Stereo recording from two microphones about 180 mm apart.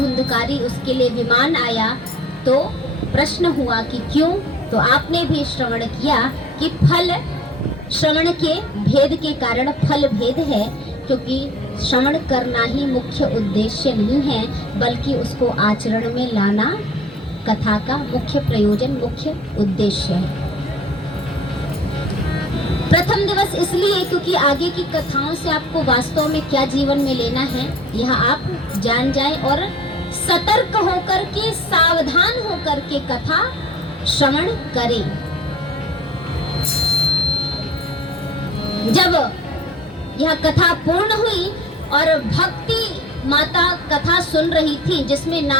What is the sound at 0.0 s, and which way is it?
A woman's voice, 30° left (ahead or behind).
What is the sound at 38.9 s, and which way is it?
A woman's voice, 30° left (ahead or behind).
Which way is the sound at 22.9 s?
30° left (ahead or behind).